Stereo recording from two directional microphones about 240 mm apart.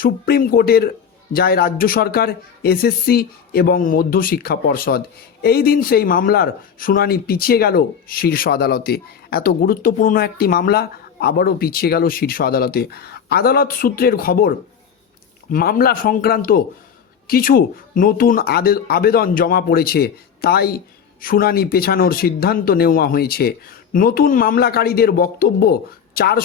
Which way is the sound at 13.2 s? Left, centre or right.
Left.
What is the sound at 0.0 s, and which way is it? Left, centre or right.
Speech, left.